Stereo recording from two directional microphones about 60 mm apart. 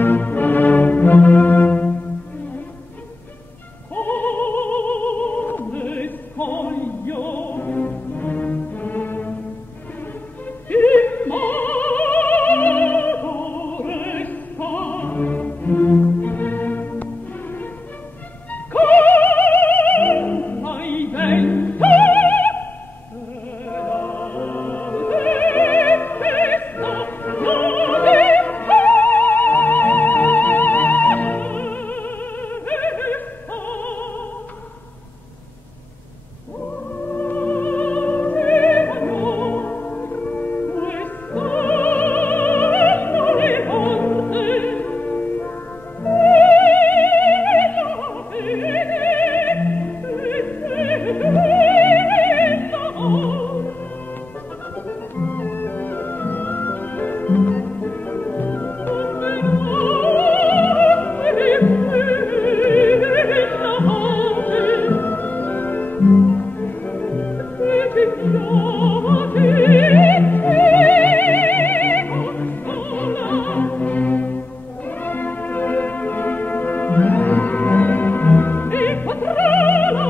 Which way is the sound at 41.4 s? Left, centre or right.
Left.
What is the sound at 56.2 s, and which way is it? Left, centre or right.
Music, left.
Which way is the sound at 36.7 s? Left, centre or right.
Left.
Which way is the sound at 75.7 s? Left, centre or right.
Left.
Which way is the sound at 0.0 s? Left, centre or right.
Left.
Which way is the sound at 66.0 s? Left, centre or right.
Left.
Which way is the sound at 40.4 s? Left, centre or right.
Left.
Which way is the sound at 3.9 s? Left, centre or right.
Left.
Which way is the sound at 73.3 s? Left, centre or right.
Left.